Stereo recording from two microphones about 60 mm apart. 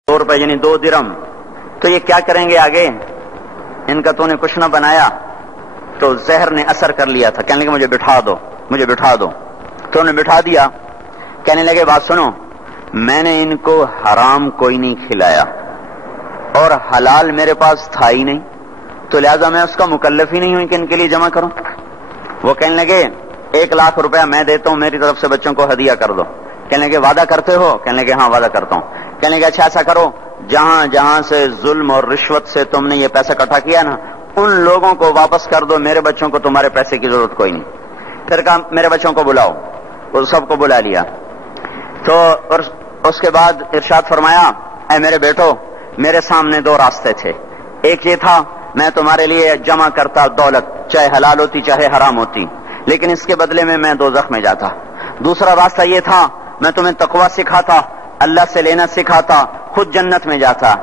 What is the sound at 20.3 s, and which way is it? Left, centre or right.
A man's voice, left.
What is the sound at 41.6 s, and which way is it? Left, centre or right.
A man's voice, left.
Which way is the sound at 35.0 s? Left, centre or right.
Left.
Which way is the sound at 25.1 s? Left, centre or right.
Left.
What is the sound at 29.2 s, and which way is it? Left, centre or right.
A man's voice, left.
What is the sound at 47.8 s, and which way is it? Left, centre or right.
A man's voice, left.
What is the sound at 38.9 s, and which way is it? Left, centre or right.
A man's voice, left.